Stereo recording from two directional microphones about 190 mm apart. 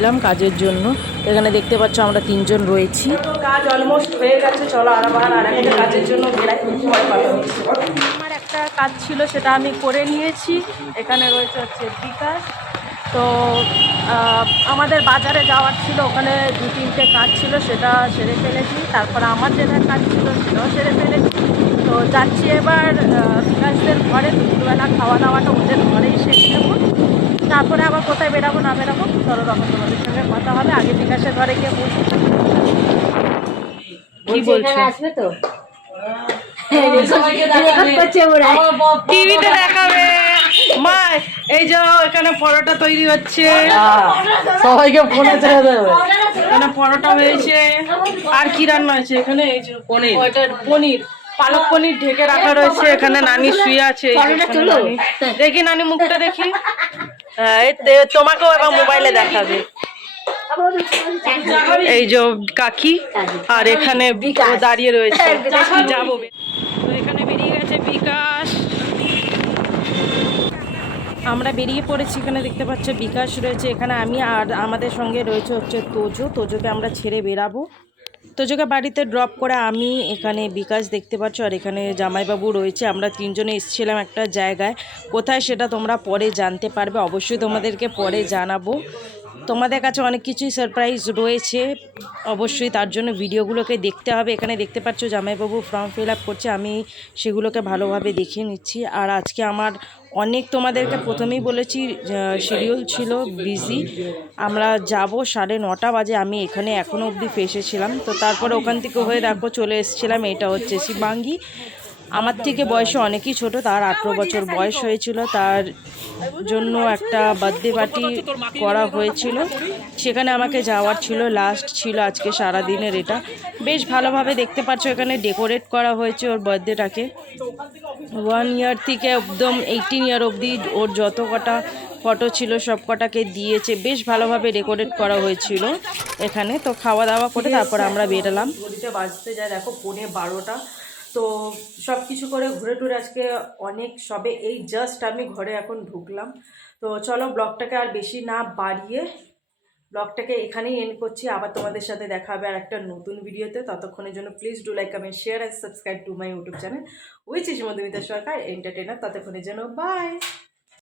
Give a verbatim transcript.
এলাম কাজের জন্য। এখানে দেখতে পাচ্ছ আমরা তিনজন রয়েছি। তো কাজ অলমোস্ট হয়ে গেছে, চলো আর আবার আর একটা কাজের জন্য বেড়াই। আমার একটা কাজ ছিল সেটা আমি করে নিয়েছি। এখানে রয়েছে হচ্ছে বিকাশ। তো আমাদের বাজারে যাওয়ার ছিল, ওখানে দু তিনটে কাজ ছিল সেটা সেরে ফেলেছি। তারপরে আমার যেটা কাজ ছিল সেটাও সেরে ফেলেছি। তো যাচ্ছি এবার বিকাশদের ঘরে, দুপুরবেলা খাওয়া দাওয়াটা ওদের ঘরেই সেরে নেবো। তারপরে আবার কোথায় বেরাবো না বেরাবো চলো তখন তোমাদের সঙ্গে কথা হবে। আগে বিকাশের ঘরে গিয়ে বলছি কি বলছো, আসবে তো টিভিতে দেখাবে। মা এই যে এখানে পরোটা তৈরি হচ্ছে, সবাইকে ফোনে ছেড়ে দেবে। এখানে পরোটা হয়েছে। আর কি রান্না হয়েছে এখানে? এই যে পনির, পনির পালক পনির ঢেকে রাখা রয়েছে। এখানে নানি শুয়ে আছে, দেখি নানি মুখটা দেখি। হ্যাঁ তোমাকেও এবার মোবাইলে দেখাবে। এই যে কাকি, আর এখানে দাঁড়িয়ে রয়েছে, যাবো। তো এখানে বেরিয়ে গেছে বিকাশ, আমরা বেরিয়ে পড়েছি। এখানে দেখতে পাচ্ছ বিকাশ রয়েছে এখানে, আমি আর আমাদের সঙ্গে রয়েছে হচ্ছে তোজো। তোজোকে আমরা ছেড়ে বেরাবো। তোজোকে বাড়িতে ড্রপ করে আমি এখানে বিকাশ দেখতে পাচ্ছ, আর এখানে জামাইবাবু রয়েছে। আমরা তিনজনে এসেছিলাম একটা জায়গায়, কোথায় সেটা তোমরা পরে জানতে পারবে। অবশ্যই তোমাদেরকে পরে জানাবো। তোমাদের কাছে অনেক কিছুই সারপ্রাইজ রয়েছে, অবশ্যই তার জন্য ভিডিওগুলোকে দেখতে হবে। এখানে দেখতে পাচ্ছ জামাইবাবু ফর্ম ফিল আপ করছে, আমি সেগুলোকে ভালোভাবে দেখে নিচ্ছি। আর আজকে আমার অনেক, তোমাদেরকে প্রথমেই বলেছি শিডিউল ছিল বিজি। আমরা যাব সাড়ে নটা বাজে, আমি এখানে এখনও অবধি ফেসেছিলাম। তো তারপরে ওখান থেকে হয়ে দেখো চলে এসেছিলাম। এটা হচ্ছে শিবাঙ্গী, আমার থেকে বয়সে অনেকই ছোট, তার আঠেরো বছর বয়স হয়েছিল। তার জন্য একটা বার্থডে পার্টি করা হয়েছিল, সেখানে আমাকে যাওয়ার ছিল, লাস্ট ছিল আজকে সারাদিনের। এটা বেশ ভালোভাবে দেখতে পাচ্ছ এখানে ডেকোরেট করা হয়েছে ওর বার্থডেটাকে। ওয়ান ইয়ার থেকে একদম এইটিন ইয়ার অবধি ওর যত কটা ফটো ছিল সব কটাকে দিয়েছে, বেশ ভালোভাবে ডেকোরেট করা হয়েছিল এখানে। তো খাওয়া দাওয়া করে তারপর আমরা বেরোলাম। বাজতে যায় দেখো পৌনে বারোটা। তো সব কিছু করে ঘুরে টুরে আজকে অনেক, সবে এই জাস্ট আমি ঘরে এখন ঢুকলাম। তো চলো ব্লগটাকে আর বেশি না বাড়িয়ে ব্লগটাকে এখানেই এন্ড করছি। আবার তোমাদের সাথে দেখা হবে আর একটা নতুন ভিডিওতে। ততক্ষণের জন্য please do like, comment, share and subscribe to my YouTube channel which is Madhumita Sarkar entertainer. ততক্ষণের জন্য বাই।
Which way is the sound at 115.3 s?
5° left (ahead or behind).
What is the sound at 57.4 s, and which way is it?
Speech, 30° right (ahead or behind).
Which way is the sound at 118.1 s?
35° right (ahead or behind).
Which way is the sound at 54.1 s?
50° right (ahead or behind).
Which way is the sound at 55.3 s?
5° left (ahead or behind).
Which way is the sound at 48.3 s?
5° left (ahead or behind).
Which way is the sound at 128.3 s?
5° right (ahead or behind).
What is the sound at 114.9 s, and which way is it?
Speech, 5° right (ahead or behind).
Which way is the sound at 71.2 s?
5° left (ahead or behind).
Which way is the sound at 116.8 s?
Centre (ahead or behind).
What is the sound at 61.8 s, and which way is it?
Speech, 5° right (ahead or behind).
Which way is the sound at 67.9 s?
5° left (ahead or behind).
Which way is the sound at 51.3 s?
20° left (ahead or behind).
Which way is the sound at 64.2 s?
25° right (ahead or behind).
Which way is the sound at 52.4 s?
Centre (ahead or behind).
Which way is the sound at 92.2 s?
Centre (ahead or behind).